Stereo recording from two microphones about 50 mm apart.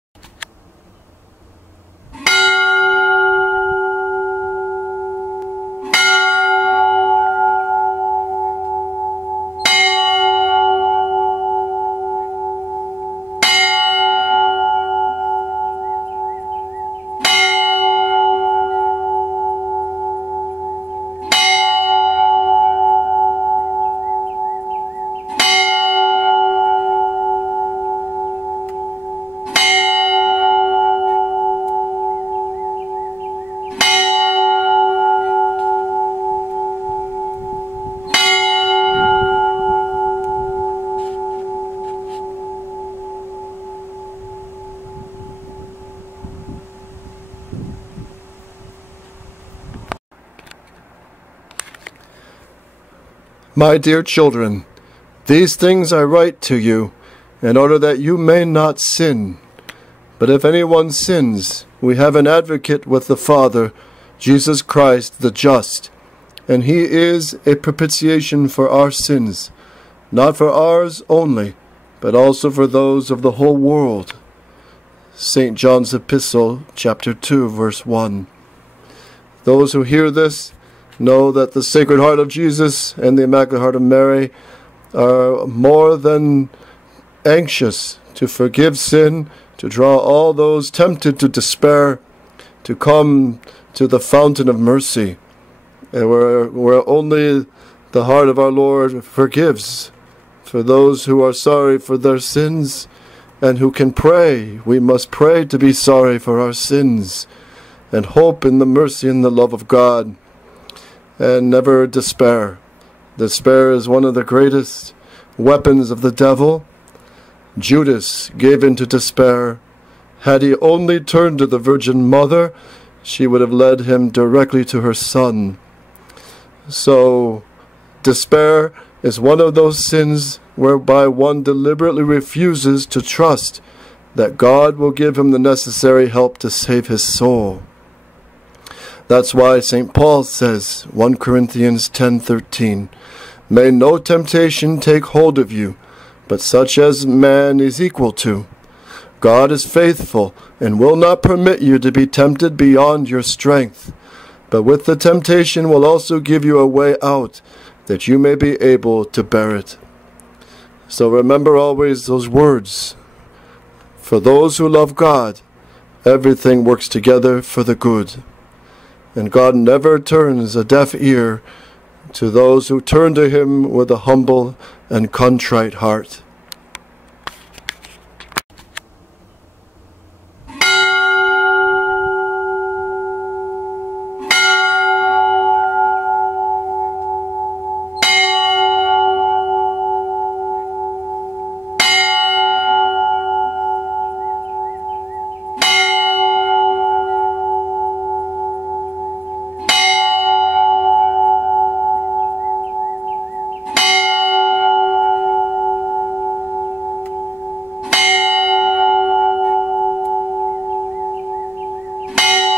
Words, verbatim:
My dear children, these things I write to you, in order that you may not sin. But if anyone sins, we have an advocate with the Father, Jesus Christ the just, and he is a propitiation for our sins, not for ours only, but also for those of the whole world. Saint John's Epistle, chapter two, verse one. Those who hear this know that the Sacred Heart of Jesus and the Immaculate Heart of Mary are more than anxious to forgive sin, to draw all those tempted to despair, to come to the fountain of mercy, and where, where only the heart of our Lord forgives. For those who are sorry for their sins and who can pray, we must pray to be sorry for our sins and hope in the mercy and the love of God. And never despair. Despair is one of the greatest weapons of the devil. Judas gave in to despair. Had he only turned to the Virgin Mother, she would have led him directly to her Son. So, despair is one of those sins whereby one deliberately refuses to trust that God will give him the necessary help to save his soul. That's why Saint Paul says, First Corinthians ten thirteen, "May no temptation take hold of you, but such as man is equal to. God is faithful, and will not permit you to be tempted beyond your strength, but with the temptation will also give you a way out, that you may be able to bear it." So remember always those words. For those who love God, everything works together for the good. And God never turns a deaf ear to those who turn to him with a humble and contrite heart.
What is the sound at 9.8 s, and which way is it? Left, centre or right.
Church bell, right.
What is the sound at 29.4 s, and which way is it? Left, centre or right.
Church bell, centre.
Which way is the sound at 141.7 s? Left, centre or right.
Centre.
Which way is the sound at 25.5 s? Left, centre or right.
Right.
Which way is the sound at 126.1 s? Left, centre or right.
Centre.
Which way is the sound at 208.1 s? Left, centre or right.
Right.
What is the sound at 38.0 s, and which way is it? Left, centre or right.
Church bell, right.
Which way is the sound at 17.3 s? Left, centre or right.
Right.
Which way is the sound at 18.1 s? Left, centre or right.
Right.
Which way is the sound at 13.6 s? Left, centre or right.
Right.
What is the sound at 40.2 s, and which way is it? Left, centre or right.
Singing bowl, right.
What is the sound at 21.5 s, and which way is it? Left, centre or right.
Church bell, right.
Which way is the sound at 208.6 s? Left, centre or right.
Centre.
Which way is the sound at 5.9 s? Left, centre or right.
Centre.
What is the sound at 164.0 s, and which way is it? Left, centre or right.
Speech, centre.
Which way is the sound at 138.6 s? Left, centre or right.
Centre.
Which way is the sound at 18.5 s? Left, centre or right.
Centre.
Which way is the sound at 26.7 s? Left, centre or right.
Centre.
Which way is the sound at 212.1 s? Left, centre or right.
Centre.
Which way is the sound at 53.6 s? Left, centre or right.
Centre.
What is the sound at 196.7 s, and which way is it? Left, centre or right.
Singing bowl, centre.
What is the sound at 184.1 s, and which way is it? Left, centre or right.
Church bell, centre.